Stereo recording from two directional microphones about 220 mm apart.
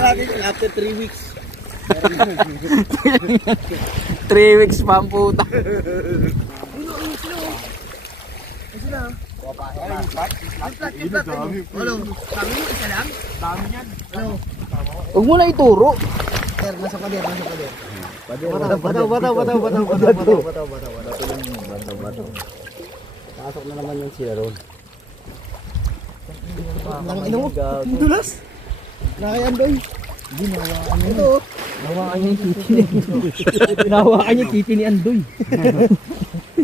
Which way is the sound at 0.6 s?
50° right (ahead or behind).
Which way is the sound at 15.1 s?
20° right (ahead or behind).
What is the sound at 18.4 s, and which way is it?
Speech, centre (ahead or behind).